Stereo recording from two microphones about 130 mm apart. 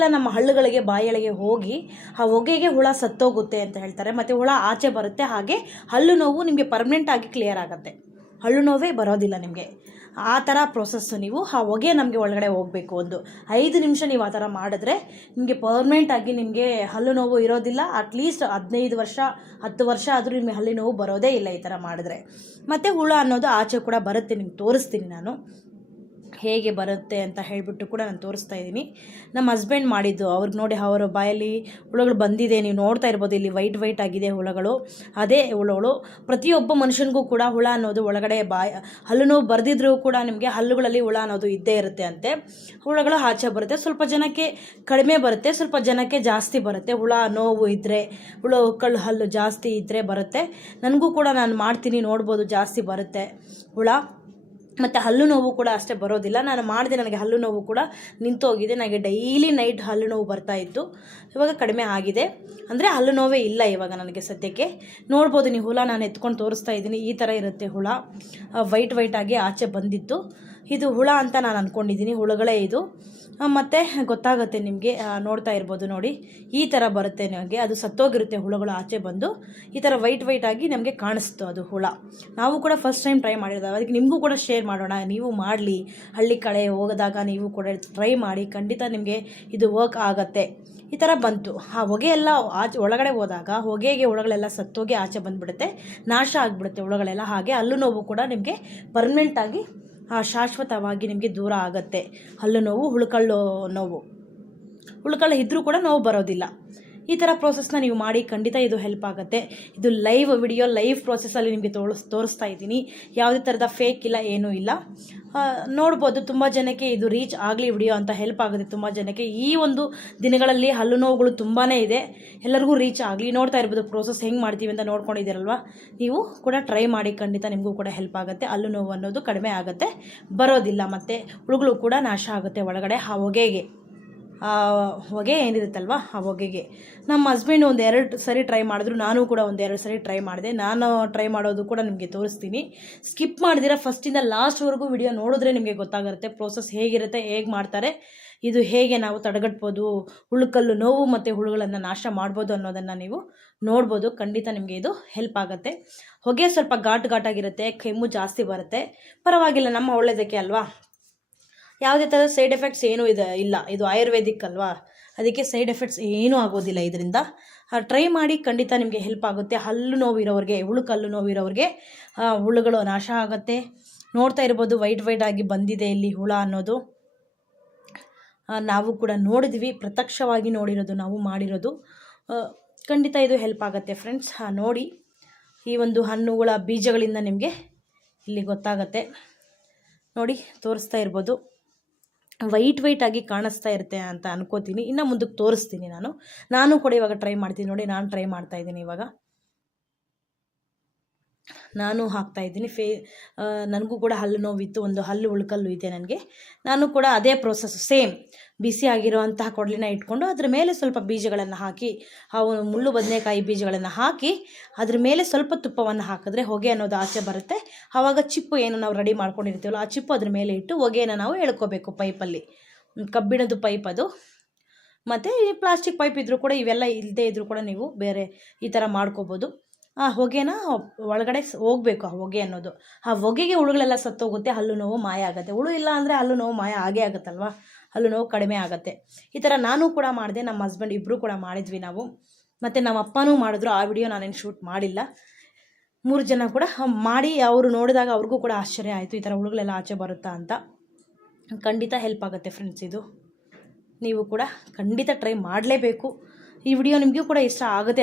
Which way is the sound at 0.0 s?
10° left (ahead or behind).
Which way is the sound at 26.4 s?
10° left (ahead or behind).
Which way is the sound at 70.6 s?
10° left (ahead or behind).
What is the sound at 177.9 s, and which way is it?
Whispering, centre (ahead or behind).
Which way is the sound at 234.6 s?
10° left (ahead or behind).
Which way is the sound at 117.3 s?
15° left (ahead or behind).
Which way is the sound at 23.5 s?
15° left (ahead or behind).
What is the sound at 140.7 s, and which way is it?
A woman's voice, 15° left (ahead or behind).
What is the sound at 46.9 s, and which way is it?
Speech, 10° left (ahead or behind).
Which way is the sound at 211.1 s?
Centre (ahead or behind).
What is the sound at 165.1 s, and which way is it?
A woman's voice, 5° right (ahead or behind).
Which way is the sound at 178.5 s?
5° left (ahead or behind).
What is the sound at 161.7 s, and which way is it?
A woman's voice, 10° left (ahead or behind).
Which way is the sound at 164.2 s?
10° left (ahead or behind).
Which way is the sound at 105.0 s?
10° left (ahead or behind).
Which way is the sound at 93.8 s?
15° left (ahead or behind).